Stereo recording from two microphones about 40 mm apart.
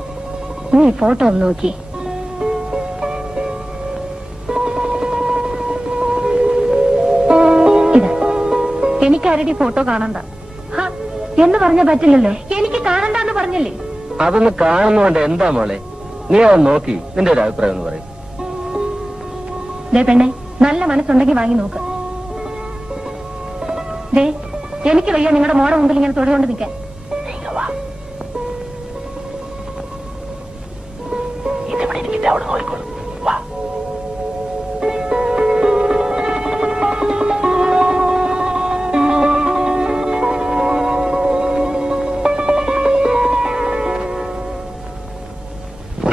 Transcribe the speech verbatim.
നീ ഫോട്ടോ ഒന്ന് നോക്കി. എനിക്കാരുടെ ഫോട്ടോ കാണണ്ട എന്ന് പറഞ്ഞ പറ്റില്ലല്ലോ. എനിക്ക് കാണണ്ടെന്ന് പറഞ്ഞില്ലേ? അതൊന്ന് കാണുന്നോണ്ട് എന്താ മോളെ, നീ അത് നോക്കി നിന്റെ ഒരു അഭിപ്രായം എന്ന് പറയും. ദേ പെണ്ണെ, നല്ല മനസ്സുണ്ടെങ്കിൽ വാങ്ങി നോക്ക്. ദേ എനിക്ക് വയ്യ നിങ്ങളുടെ മോടെ മുമ്പിൽ ഇങ്ങനെ തൊടുകൊണ്ട് നിൽക്കാൻ.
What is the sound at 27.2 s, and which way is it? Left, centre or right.
Music, centre.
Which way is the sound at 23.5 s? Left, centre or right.
Centre.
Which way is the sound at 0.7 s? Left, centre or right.
Centre.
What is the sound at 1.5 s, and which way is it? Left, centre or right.
Music, centre.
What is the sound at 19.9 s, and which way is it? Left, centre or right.
A woman's voice, right.